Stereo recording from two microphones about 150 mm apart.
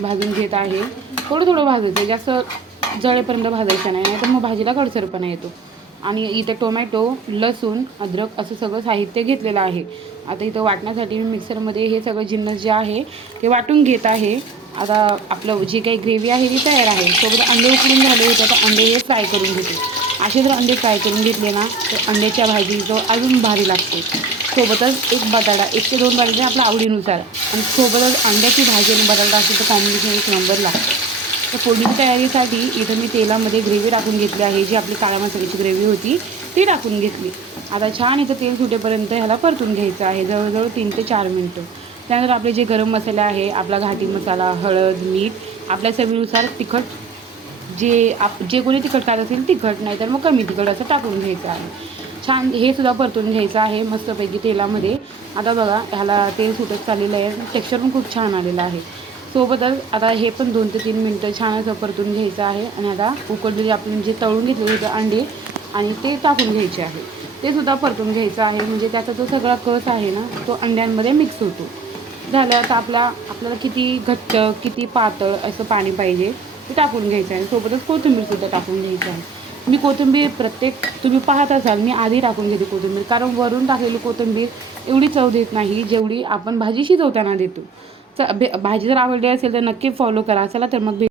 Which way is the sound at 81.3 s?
50° right (ahead or behind).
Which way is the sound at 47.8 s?
50° right (ahead or behind).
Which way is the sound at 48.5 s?
35° right (ahead or behind).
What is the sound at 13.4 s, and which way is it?
Speech, 50° right (ahead or behind).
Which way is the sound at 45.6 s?
40° right (ahead or behind).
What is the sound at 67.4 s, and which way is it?
Speech, 30° right (ahead or behind).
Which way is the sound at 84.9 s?
35° right (ahead or behind).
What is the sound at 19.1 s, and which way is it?
A woman's voice, 40° right (ahead or behind).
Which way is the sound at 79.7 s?
35° right (ahead or behind).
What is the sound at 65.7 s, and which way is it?
Speech, 30° right (ahead or behind).